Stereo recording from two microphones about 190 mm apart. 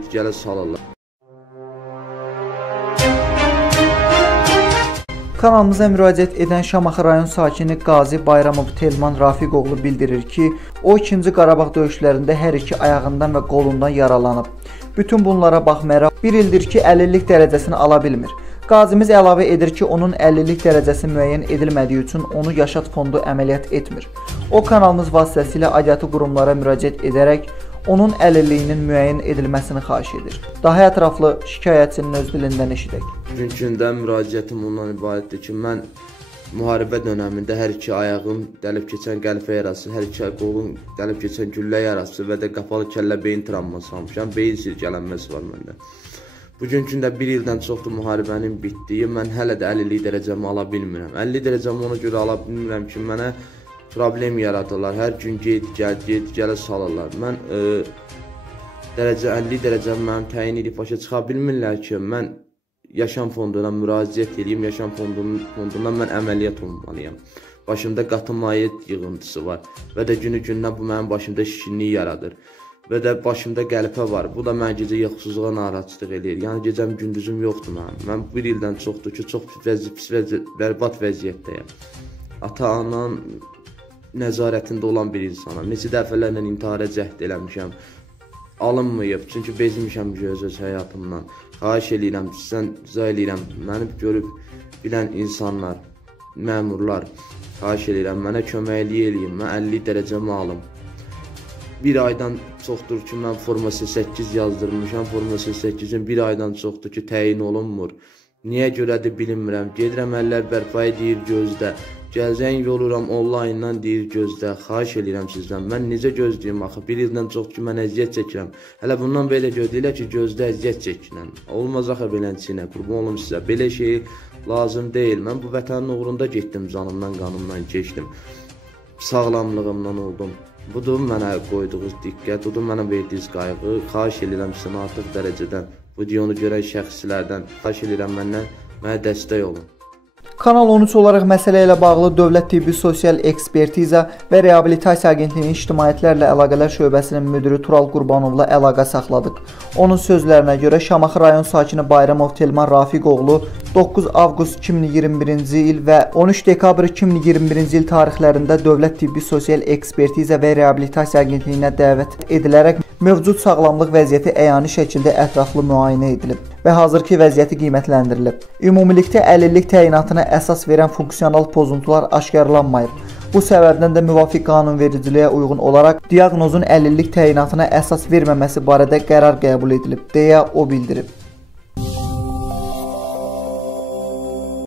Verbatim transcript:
gəlib salırlar. Kanalımıza müraciət edən Şamaxı rayon sakini Qazi Bayramov Telman Rafiqoğlu bildirir ki, o ikinci Qarabağ döyüşlərində hər iki ayağından və qolundan yaralanıb. Bütün bunlara baxmayaraq bir ildir ki, əlillik dərəcəsini ala bilmir. Qazimiz əlavə edir ki, onun əlillik dərəcəsi müəyyən edilmədiyi üçün onu Yaşad Fondu əməliyyat etmir. O kanalımız vasitəsilə aidiyyatı qurumlara müraciət edərək onun əlilliyinin müəyyən edilməsini xahiş edir. Daha ətraflı şikayətçinin öz dilindən eşidək. Bugünkü gündə müraciətim ondan ibarətdir ki, mən müharibə dönəmində hər iki ayağım dəlib keçən qəlpə yarası, hər iki qolum dəlib keçən güllə yarası və də qapalı kəllə beyin travması almışam. Beyin silkələnməsi var məndə. Bugünkü gündə bir ildən çoxdur müharibənin bitdiyi, mən hələ də əlillik dərəcəmi ala bilmirəm. əlillik dərəcəmi ona görə ala bilmirəm ki, mənə problem yaradırlar. Hər gün ged, gəl, ged, gələ salırlar. Mən e, dərəcə əlillik dərəcəmi mənim təyin edib başa çıxa bilmirlər ki, mən Yaşam Fonduna müraciət edeyim. Yaşam Fondunun, fondundan mən əməliyyat olmalıyam. Başımda qatı mahiyyət yığıntısı var və də günü gündən bu mənim başımda şişkinlik yaradır. Və də başımda qəlpə var. Bu da mən gecə yuxusuzluğa narahatçılıq eləyir. Yəni gecəm gündüzüm yoxdur mənim. Mən bir ildən çoxdur ki, çox pis, pis bərbad vəziyyətdəyəm. Ata-anam nəzarətində olan bir insanam. Neçə dəfələrlə intihara cəhd eləmişəm. Alınmayıb, çünki bezmişəm göz-öz həyatımdan. Xahiş eləyirəm, sizdən rica eləyirəm, məni görüb bilən insanlar, məmurlar, xahiş eləyirəm, mənə köməkliyi eləyim, mən əlillik dərəcəmi alım. Bir aydan çoxdur ki, mən forma səkkiz yazdırmışam, forma səkkizin bir aydan çoxdur ki, təyin olunmur. Niyə görədir bilinmirəm, gedirəm əllər bərpayı deyir gözdə, gəlzəyin yoluram online'dan deyir gözdə, xahiş eləyirəm sizdən, mən necə gözləyim axı, bir ildən çox ki, mən əziyyət çəkirəm, hələ bundan belə gözləyirlər ki, gözdə əziyyət çəkilən, olmaz axı belənçinə, qurban olum sizə, belə şey lazım deyil, mən bu vətənin uğrunda getdim, canımdan, qanımdan keçdim, sağlamlığımdan oldum, budur mənə qoyduğunuz diqqət, budur mənə verdiyiniz qayğı, xahiş eləyirəm sizdən artıq dərəcədən, bu videonu görən şəxslərdən, xahiş eləyirəm məndən, mənə dəstək olun. Kanal on üç olaraq məsələ ilə bağlı Dövlət Tibbi Sosial Ekspertiza və Reabilitasiya Agentliyinin İctimaiyyətlərlə Əlaqələr Şöbəsinin müdiri Tural Qurbanovla əlaqə saxladıq. Onun sözlərinə görə Şamaxı rayon sakini Bayramov Telman Rafiqoğlu doqquz avqust iki min iyirmi birinci il və on üç dekabr iki min iyirmi birinci il tarixlərində Dövlət Tibbi Sosial Ekspertiza və Reabilitasiya Agentliyinə dəvət edilərək mövcud sağlamlıq vəziyyəti əyani şəkildə ətraflı müayinə edilib və hazırki vəziyyəti qiymətləndirilib. Ümumilikdə əlillik təyinatına əsas verən funksional pozuntular aşkarlanmayıb. Bu səbəbdən də müvafiq qanunvericiliyə uyğun olaraq diaqnozun əlillik təyinatına əsas verməməsi barədə qərar qəbul edilib, deyə o bildirib.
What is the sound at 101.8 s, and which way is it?
A man's voice, 20° left (ahead or behind).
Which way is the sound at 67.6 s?
20° left (ahead or behind).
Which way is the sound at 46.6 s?
20° left (ahead or behind).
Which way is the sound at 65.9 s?
20° left (ahead or behind).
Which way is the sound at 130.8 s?
20° left (ahead or behind).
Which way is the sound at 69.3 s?
20° left (ahead or behind).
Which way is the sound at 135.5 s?
20° left (ahead or behind).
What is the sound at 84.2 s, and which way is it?
Speech, 20° left (ahead or behind).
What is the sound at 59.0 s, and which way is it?
A man's voice, 20° left (ahead or behind).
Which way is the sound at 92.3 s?
20° left (ahead or behind).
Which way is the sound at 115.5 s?
20° left (ahead or behind).